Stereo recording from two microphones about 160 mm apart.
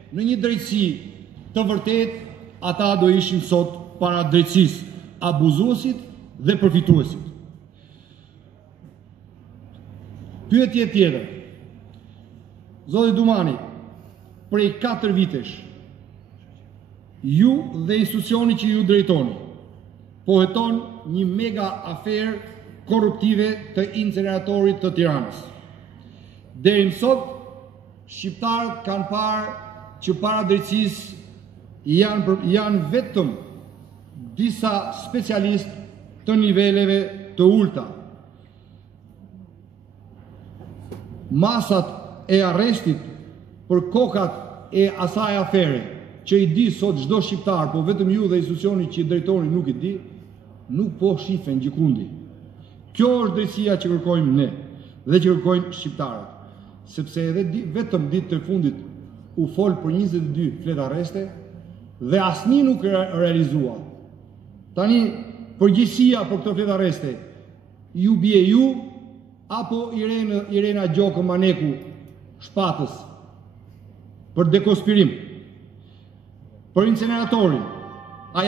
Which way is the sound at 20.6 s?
10° right (ahead or behind).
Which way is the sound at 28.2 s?
15° right (ahead or behind).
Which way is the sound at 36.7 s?
10° right (ahead or behind).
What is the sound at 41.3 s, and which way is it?
A man's voice, 10° right (ahead or behind).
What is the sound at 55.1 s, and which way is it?
A man's voice, 10° right (ahead or behind).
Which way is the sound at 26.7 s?
10° right (ahead or behind).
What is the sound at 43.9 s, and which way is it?
A man's voice, 10° right (ahead or behind).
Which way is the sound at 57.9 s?
10° right (ahead or behind).